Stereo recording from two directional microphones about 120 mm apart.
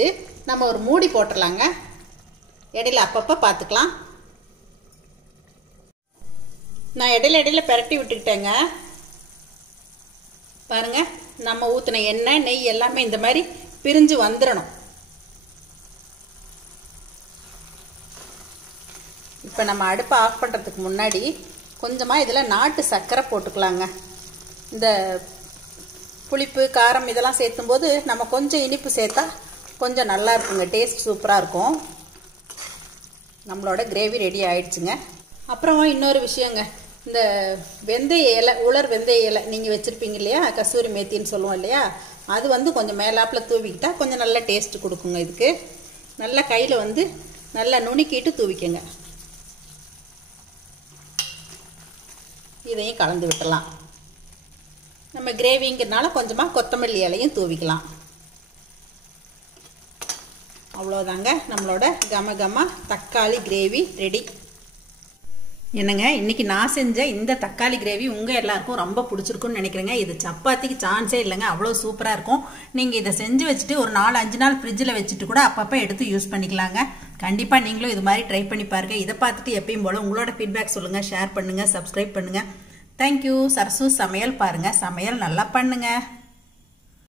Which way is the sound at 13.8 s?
90° right.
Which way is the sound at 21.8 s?
40° right (ahead or behind).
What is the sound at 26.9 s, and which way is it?
A woman's voice, 20° right (ahead or behind).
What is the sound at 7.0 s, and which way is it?
A woman's voice, 45° right (ahead or behind).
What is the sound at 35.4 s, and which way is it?
A woman's voice, 90° right.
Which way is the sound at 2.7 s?
55° right (ahead or behind).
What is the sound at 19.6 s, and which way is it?
A woman's voice, 25° right (ahead or behind).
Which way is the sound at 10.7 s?
90° right.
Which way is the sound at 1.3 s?
90° right.